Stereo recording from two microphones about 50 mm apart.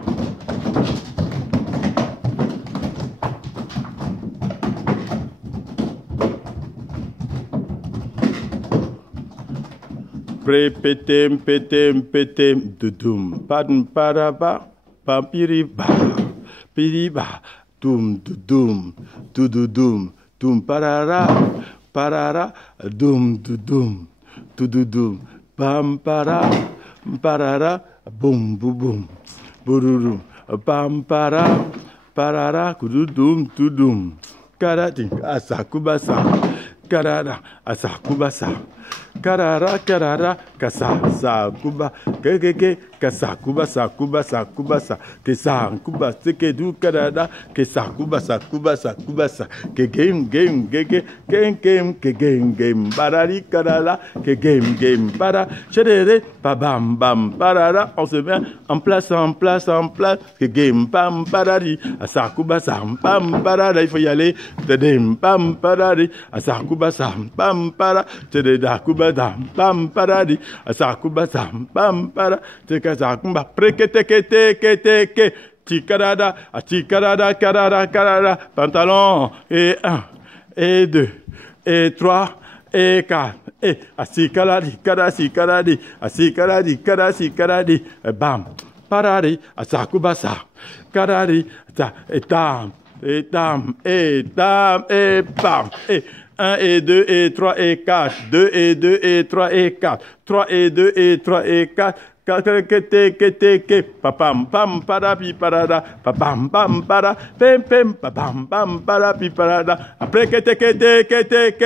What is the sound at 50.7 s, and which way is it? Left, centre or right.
A man's voice, left.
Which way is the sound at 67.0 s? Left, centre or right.
Centre.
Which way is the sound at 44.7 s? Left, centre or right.
Left.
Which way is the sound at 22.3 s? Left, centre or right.
Centre.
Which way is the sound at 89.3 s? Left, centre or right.
Centre.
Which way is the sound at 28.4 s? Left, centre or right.
Centre.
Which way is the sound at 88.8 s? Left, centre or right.
Left.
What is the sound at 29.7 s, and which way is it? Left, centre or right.
Speech, left.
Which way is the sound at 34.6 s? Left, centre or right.
Left.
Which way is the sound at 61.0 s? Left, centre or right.
Left.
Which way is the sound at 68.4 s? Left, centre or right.
Left.